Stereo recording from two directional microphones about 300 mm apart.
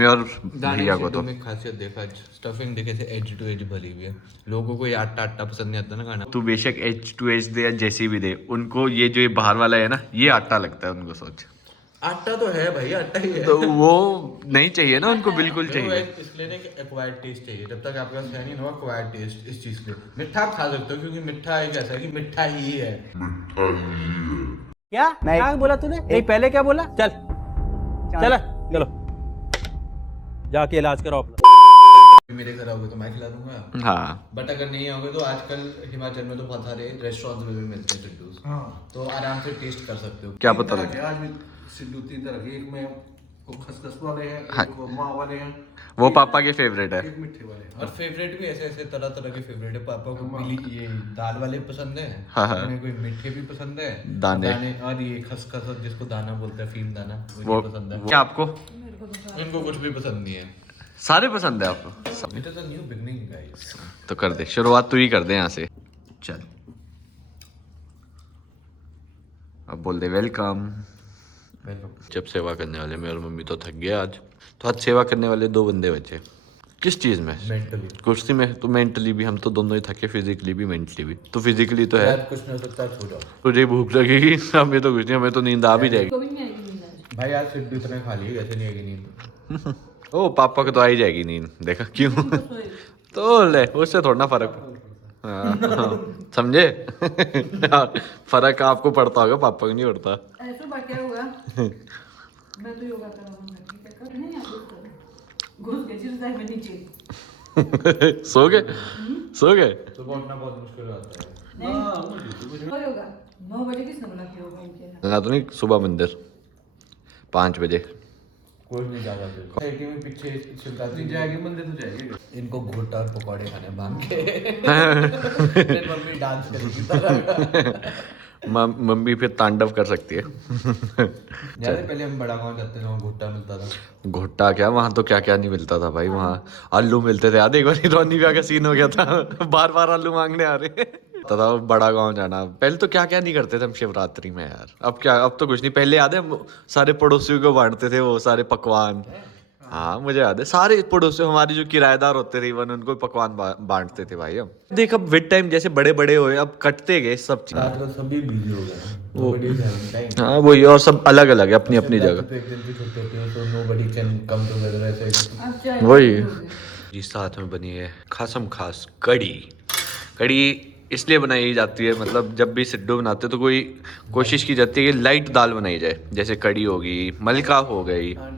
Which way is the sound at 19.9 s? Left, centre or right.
Centre.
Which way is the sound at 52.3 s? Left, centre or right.
Centre.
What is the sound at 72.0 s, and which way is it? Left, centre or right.
A man's voice, centre.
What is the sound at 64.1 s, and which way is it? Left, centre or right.
Speech, centre.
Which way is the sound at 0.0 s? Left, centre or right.
Centre.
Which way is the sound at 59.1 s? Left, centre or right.
Left.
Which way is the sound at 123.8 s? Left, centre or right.
Centre.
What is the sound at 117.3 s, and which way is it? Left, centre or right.
A man's voice, centre.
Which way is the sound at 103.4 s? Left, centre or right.
Centre.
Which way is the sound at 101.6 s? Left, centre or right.
Centre.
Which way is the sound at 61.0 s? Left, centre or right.
Centre.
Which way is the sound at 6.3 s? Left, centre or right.
Centre.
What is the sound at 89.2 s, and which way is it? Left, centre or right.
A man's voice, centre.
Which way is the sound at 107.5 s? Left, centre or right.
Centre.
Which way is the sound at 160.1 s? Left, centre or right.
Centre.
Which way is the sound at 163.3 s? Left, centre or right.
Centre.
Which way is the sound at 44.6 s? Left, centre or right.
Centre.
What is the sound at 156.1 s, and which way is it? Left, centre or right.
A man's voice, centre.